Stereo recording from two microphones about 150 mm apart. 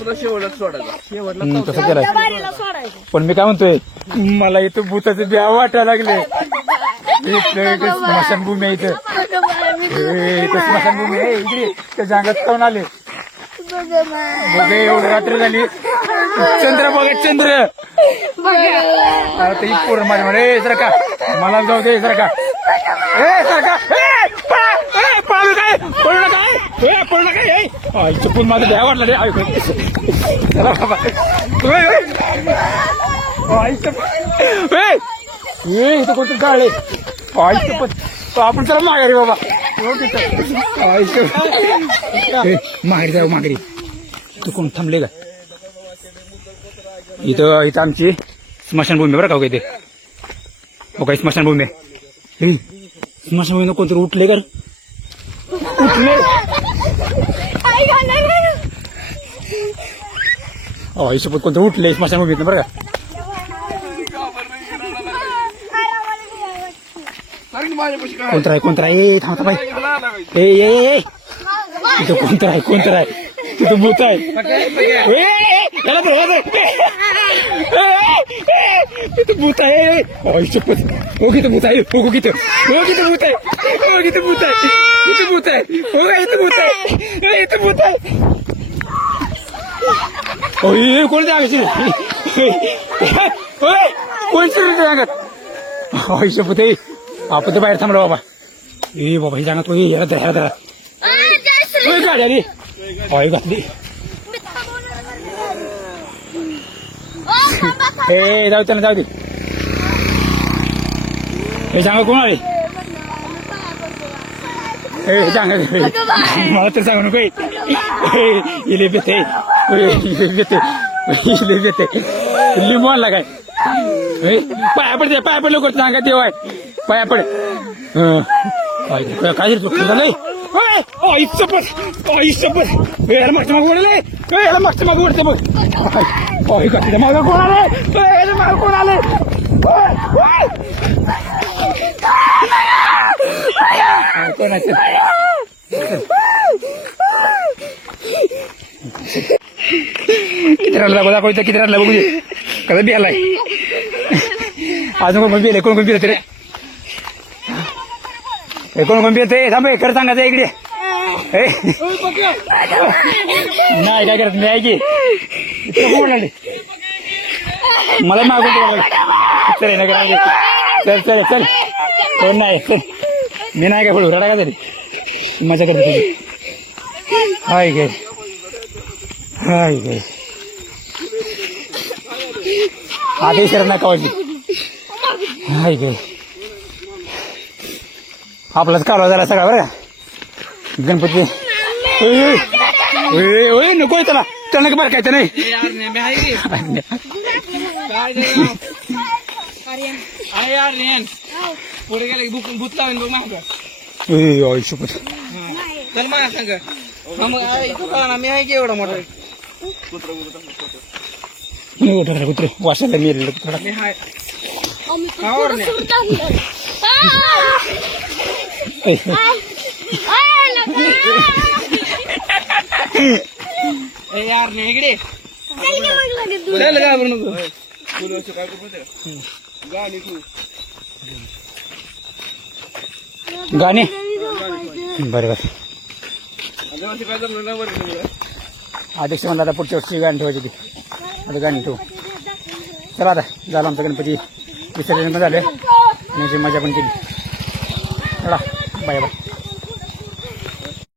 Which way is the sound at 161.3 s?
20° right (ahead or behind).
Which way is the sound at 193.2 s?
20° right (ahead or behind).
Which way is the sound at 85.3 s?
90° right.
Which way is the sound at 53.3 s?
45° right (ahead or behind).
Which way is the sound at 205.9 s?
90° right.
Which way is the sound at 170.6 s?
25° right (ahead or behind).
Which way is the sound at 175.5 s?
55° right (ahead or behind).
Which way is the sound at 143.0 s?
15° right (ahead or behind).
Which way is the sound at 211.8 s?
60° right (ahead or behind).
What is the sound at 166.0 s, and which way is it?
Speech, 75° right (ahead or behind).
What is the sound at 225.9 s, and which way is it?
A child's voice, 25° right (ahead or behind).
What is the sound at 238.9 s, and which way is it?
Speech, 20° right (ahead or behind).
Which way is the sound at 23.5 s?
25° right (ahead or behind).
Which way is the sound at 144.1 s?
90° right.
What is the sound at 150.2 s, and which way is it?
A man's voice, 35° right (ahead or behind).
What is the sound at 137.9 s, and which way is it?
Speech, 75° left (ahead or behind).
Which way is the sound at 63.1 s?
10° right (ahead or behind).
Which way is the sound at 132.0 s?
65° right (ahead or behind).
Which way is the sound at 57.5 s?
30° right (ahead or behind).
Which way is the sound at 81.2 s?
90° right.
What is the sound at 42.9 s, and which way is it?
Speech, 90° right.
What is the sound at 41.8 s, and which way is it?
Speech, 45° left (ahead or behind).